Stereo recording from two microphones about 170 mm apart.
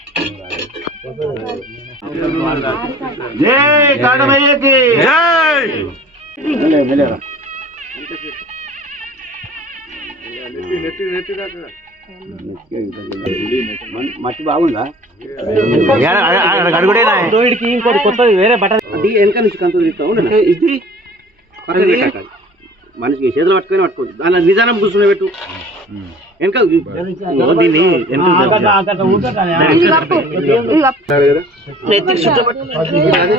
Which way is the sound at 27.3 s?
75° right (ahead or behind).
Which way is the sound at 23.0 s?
90° right.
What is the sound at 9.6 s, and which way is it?
Music, 45° right (ahead or behind).